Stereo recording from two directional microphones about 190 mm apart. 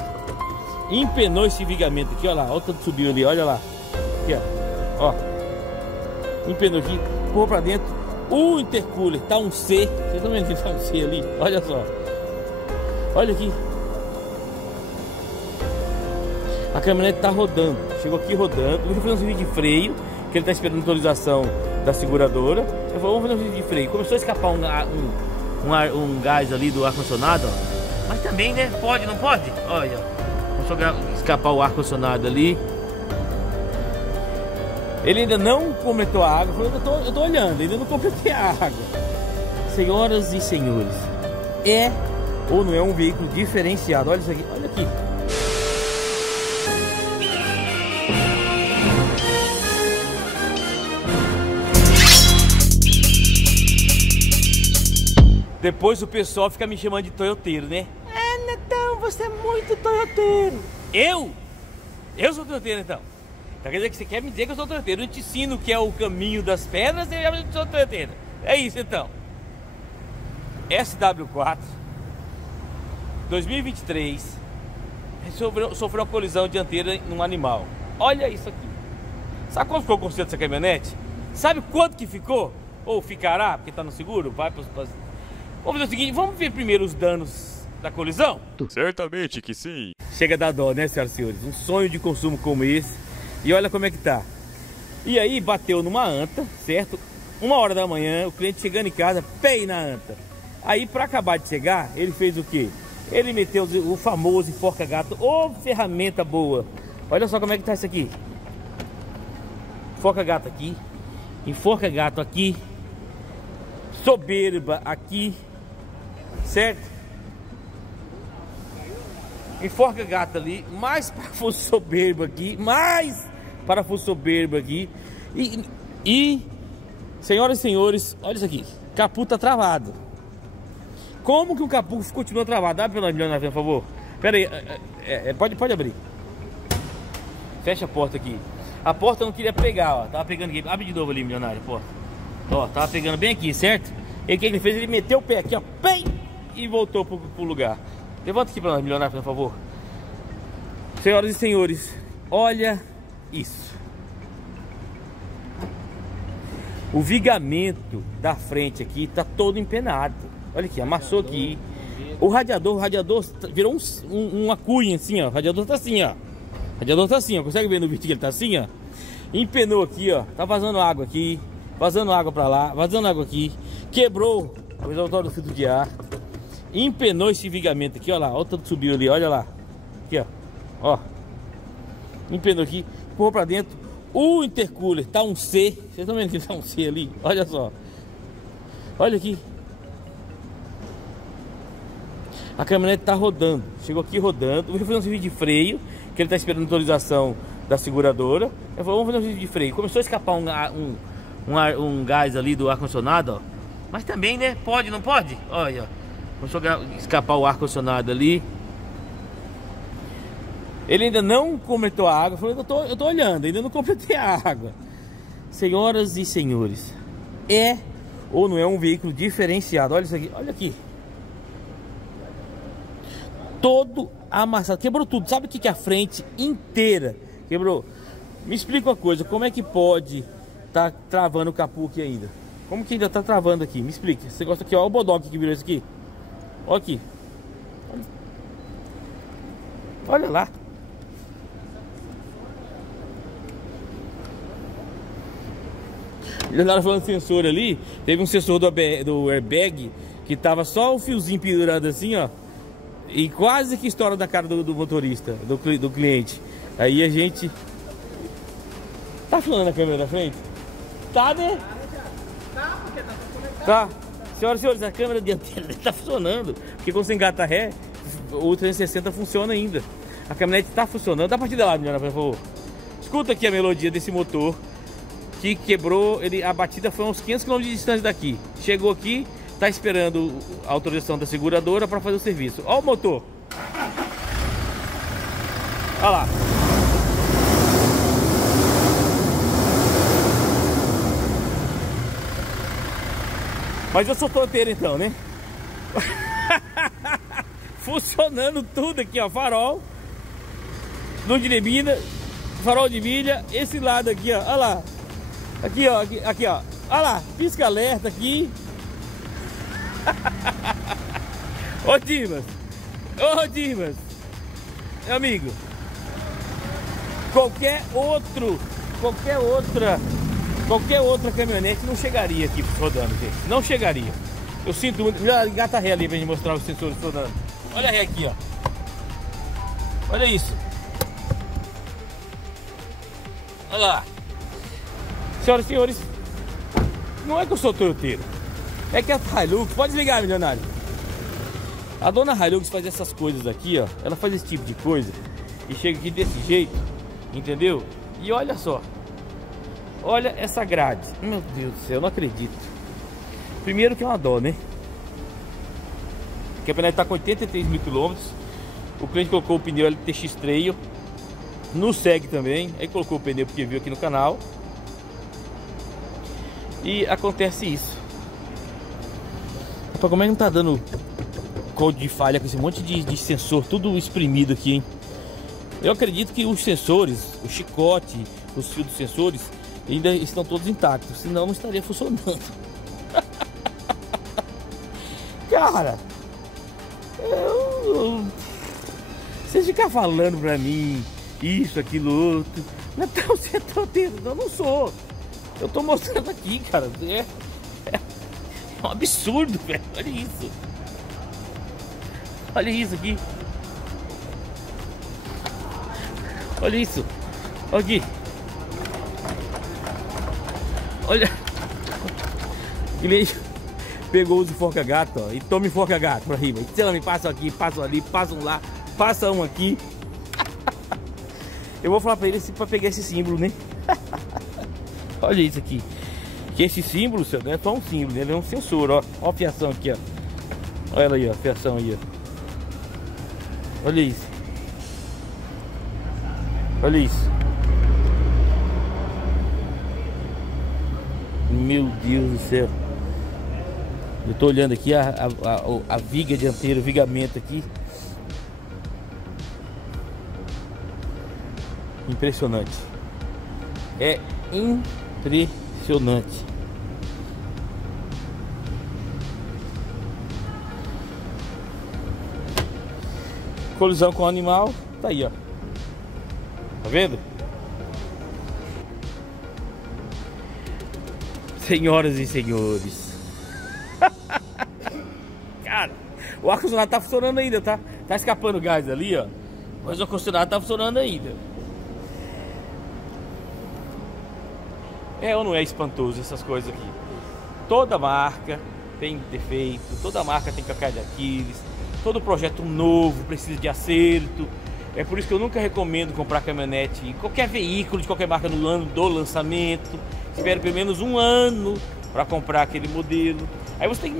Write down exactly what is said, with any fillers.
Empenou esse vigamento aqui, olha lá. Olha o tanto subiu ali, olha lá. Aqui, ó. Ó. Empenou aqui, pôr pra dentro. O intercooler tá um C. Vocês estão vendo que tá um C ali? Olha só. Olha aqui. A caminhonete tá rodando. Chegou aqui rodando. Eu vou fazer um vídeo de freio, que ele tá esperando a autorização da seguradora. Eu vou vamos fazer um vídeo de freio. Começou a escapar um, um, um, ar, um gás ali do ar-condicionado, ó. Mas também, né? Pode, não pode? Olha, começou a escapar o ar-condicionado ali. Ele ainda não completou a água. Eu tô, eu tô olhando, ainda não completei a água. Senhoras e senhores, é ou não é um veículo diferenciado? Olha isso aqui, olha aqui. Depois o pessoal fica me chamando de toyoteiro, né? É, Netão, você é muito toyoteiro. Eu? Eu sou toyoteiro, então. Então quer dizer que você quer me dizer que eu sou toyoteiro? Eu te ensino que é o caminho das pedras e eu sou toyoteiro. É isso, então. S W quatro dois mil e vinte e três sofreu, sofreu uma colisão dianteira num animal. Olha isso aqui. Sabe quanto ficou o conserto dessa caminhonete? Sabe quanto que ficou? Ou ficará, porque tá no seguro? Vai para os... Vamos fazer o seguinte, vamos ver primeiro os danos da colisão? Certamente que sim. Chega a dar dó, né, senhoras e senhores? Um sonho de consumo como esse. E olha como é que tá. E aí bateu numa anta, certo? Uma hora da manhã, o cliente chegando em casa, pei na anta. Aí para acabar de chegar, ele fez o quê? Ele meteu o famoso enforca-gato. Ô, ferramenta boa. Olha só como é que tá isso aqui. Enforca-gato aqui. Enforca-gato aqui. Soberba aqui. Certo? Enforca gato ali, mais parafuso soberbo aqui, mais parafuso soberbo aqui. E, e, senhoras e senhores, olha isso aqui. Capô tá travado. Como que o capô continua travado? Dá pela milhão na frente, por favor. Pera aí, é, é, pode, pode abrir. Fecha a porta aqui. A porta não queria pegar, ó. Tava pegando aqui. Abre de novo ali, milionário, a porta. Ó, tava pegando bem aqui, certo? E o que ele fez? Ele meteu o pé aqui, ó. Pem! E voltou pro, pro lugar. Levanta aqui para nós, milionário, por favor. Senhoras e senhores, olha isso. O vigamento da frente aqui tá todo empenado. Olha aqui, amassou aqui. O radiador, o radiador virou um, um, uma cunha assim, ó. O radiador tá assim, ó. O radiador tá assim, ó. Consegue ver no vídeo que ele tá assim, ó? Empenou aqui, ó. Tá vazando água aqui. Vazando água para lá. Vazando água aqui. Quebrou o reservatório do filtro de ar. Empenou esse vigamento aqui, ó lá. Olha o tanto subiu ali, olha lá. Aqui, ó. Ó. Empenou aqui. Empurrou pra dentro. O intercooler tá um C. Vocês estão vendo que tá um C ali? Olha só. Olha aqui. A caminhonete tá rodando. Chegou aqui rodando. Eu vou fazer um vídeo de freio, que ele tá esperando a autorização da seguradora. Eu vou, vamos fazer um vídeo de freio. Começou a escapar um, um, um, ar, um gás ali do ar-condicionado, ó. Mas também, né? Pode, não pode? Olha, ó. Começou a escapar o ar-condicionado ali. Ele ainda não completou a água. Eu tô, eu tô olhando, ainda não completei a água. Senhoras e senhores, é ou não é um veículo diferenciado? Olha isso aqui, olha aqui. Todo amassado, quebrou tudo. Sabe o que que a frente inteira quebrou? Me explica uma coisa, como é que pode tá travando o capô aqui ainda? Como que ainda tá travando aqui? Me explica. Esse negócio aqui, ó, o bodog que virou isso aqui. Olha aqui. Olha lá. Ele andava falando de sensor ali. Teve um sensor do, do airbag que tava só o fiozinho pendurado assim, ó. E quase que estoura da cara do, do motorista, do, do cliente. Aí a gente... Tá filmando a câmera da frente? Tá, né? Tá, porque tá funcionando. Tá. Senhoras e senhores, a câmera dianteira tá funcionando. Porque quando você engata ré, o trezentos e sessenta funciona ainda. A caminhonete tá funcionando. Dá pra partir de lá, menina, por favor. Escuta aqui a melodia desse motor que quebrou. Ele, a batida foi a uns quinhentos quilômetros de distância daqui. Chegou aqui, tá esperando a autorização da seguradora para fazer o serviço. Olha o motor. Olha lá. Mas eu sou tonteiro então, né? Funcionando tudo aqui, ó. Farol, luz de neblina, farol de milha. Esse lado aqui, ó. Olha lá. Aqui, ó. Aqui, aqui, ó. Olha lá. Pisca alerta aqui. Ô Dimas. Ô Dimas. Meu amigo. Qualquer outro. Qualquer outra. Qualquer outra caminhonete não chegaria aqui rodando, gente. Não chegaria. Eu sinto muito. Já engata a ré ali pra gente mostrar os sensores rodando. Olha a ré aqui, ó. Olha isso. Olha lá. Senhoras e senhores, não é que eu sou toyoteiro. É que a Hilux... Pode desligar, milionário. A dona Hilux faz essas coisas aqui, ó. Ela faz esse tipo de coisa e chega aqui desse jeito, entendeu? E olha só. Olha essa grade. Meu Deus do céu, eu não acredito. Primeiro que é uma dó, né? A caminhonete está com oitenta e três mil quilômetros. O cliente colocou o pneu L T X Trail. No segue também. Aí colocou o pneu porque viu aqui no canal. E acontece isso. Opa, como é que não tá dando código de falha com esse monte de, de sensor tudo espremido aqui, hein? Eu acredito que os sensores, o chicote, os fios dos sensores ainda estão todos intactos, senão não estaria funcionando. Cara, eu, eu, vocês ficam falando pra mim isso, aquilo, outro. Não é tão centroteiro, eu não sou. Eu tô mostrando aqui, cara. É, é, é um absurdo, velho. Olha isso. Olha isso aqui. Olha isso. Olha aqui. Olha. O cliente pegou os enforca-gato, ó. E toma enforca-gato pra riba. Então me passa aqui, passa ali, passa um lá, passa um aqui. Eu vou falar pra ele pra pegar esse símbolo, né? Olha isso aqui. Que esse símbolo, seu, não é só um símbolo, ele é um sensor, ó. Olha a fiação aqui, ó. Olha ela aí, ó. A fiação aí, ó. Olha isso. Olha isso. Meu Deus do céu. Eu tô olhando aqui a, a, a, a viga dianteira, o vigamento aqui. Impressionante. É impressionante. Colisão com o animal. Tá aí, ó. Tá vendo? Senhoras e senhores. Cara, o ar-condicionado tá funcionando ainda, tá? Tá escapando gás ali, ó. Mas o ar-condicionado tá funcionando ainda. É ou não é espantoso essas coisas aqui? Toda marca tem defeito, toda marca tem calcanhar de Aquiles, todo projeto novo precisa de acerto. É por isso que eu nunca recomendo comprar caminhonete, qualquer veículo de qualquer marca no ano do lançamento. Espere pelo menos um ano para comprar aquele modelo. Aí você tem que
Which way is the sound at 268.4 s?
20° left (ahead or behind).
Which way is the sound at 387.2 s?
15° left (ahead or behind).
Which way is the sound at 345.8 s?
10° left (ahead or behind).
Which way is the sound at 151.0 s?
10° left (ahead or behind).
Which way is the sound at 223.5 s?
25° left (ahead or behind).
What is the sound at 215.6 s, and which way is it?
A woman's voice, 20° left (ahead or behind).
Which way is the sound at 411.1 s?
10° left (ahead or behind).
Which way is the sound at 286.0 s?
10° left (ahead or behind).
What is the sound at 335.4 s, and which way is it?
Speech, 5° right (ahead or behind).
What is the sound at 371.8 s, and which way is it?
Speech, 30° left (ahead or behind).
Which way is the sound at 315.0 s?
10° left (ahead or behind).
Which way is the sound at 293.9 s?
10° left (ahead or behind).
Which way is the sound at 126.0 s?
30° left (ahead or behind).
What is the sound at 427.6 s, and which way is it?
Speech, 15° left (ahead or behind).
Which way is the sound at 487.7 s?
5° right (ahead or behind).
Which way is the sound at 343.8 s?
20° left (ahead or behind).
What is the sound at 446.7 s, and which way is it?
Speech, 30° left (ahead or behind).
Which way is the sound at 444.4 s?
25° left (ahead or behind).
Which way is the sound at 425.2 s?
40° left (ahead or behind).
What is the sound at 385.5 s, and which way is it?
Speech, 25° left (ahead or behind).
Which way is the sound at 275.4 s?
Centre (ahead or behind).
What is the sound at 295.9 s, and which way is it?
Vehicle, 10° left (ahead or behind).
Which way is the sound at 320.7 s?
20° left (ahead or behind).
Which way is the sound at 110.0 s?
10° left (ahead or behind).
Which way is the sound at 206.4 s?
5° right (ahead or behind).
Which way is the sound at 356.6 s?
10° left (ahead or behind).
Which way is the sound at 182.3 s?
25° left (ahead or behind).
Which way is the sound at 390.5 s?
Centre (ahead or behind).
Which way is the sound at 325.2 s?
15° right (ahead or behind).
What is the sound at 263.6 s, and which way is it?
Speech, 10° left (ahead or behind).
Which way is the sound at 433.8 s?
30° left (ahead or behind).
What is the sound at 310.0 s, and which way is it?
Chicken, 10° left (ahead or behind).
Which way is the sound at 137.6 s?
5° left (ahead or behind).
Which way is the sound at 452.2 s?
15° left (ahead or behind).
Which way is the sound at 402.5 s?
5° right (ahead or behind).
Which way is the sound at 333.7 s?
25° right (ahead or behind).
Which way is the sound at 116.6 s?
10° left (ahead or behind).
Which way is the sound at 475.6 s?
10° left (ahead or behind).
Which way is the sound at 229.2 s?
30° left (ahead or behind).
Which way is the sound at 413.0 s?
15° left (ahead or behind).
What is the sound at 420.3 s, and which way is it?
Chicken, 20° left (ahead or behind).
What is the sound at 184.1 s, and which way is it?
A man's voice, 30° left (ahead or behind).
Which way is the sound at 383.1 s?
30° left (ahead or behind).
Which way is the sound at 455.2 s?
25° left (ahead or behind).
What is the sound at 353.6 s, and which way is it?
Speech, 10° left (ahead or behind).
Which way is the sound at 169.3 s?
20° left (ahead or behind).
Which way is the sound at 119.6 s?
Centre (ahead or behind).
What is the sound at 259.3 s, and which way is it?
A man's voice, 30° left (ahead or behind).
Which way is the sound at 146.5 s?
10° left (ahead or behind).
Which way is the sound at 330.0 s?
25° right (ahead or behind).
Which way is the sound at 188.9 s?
25° left (ahead or behind).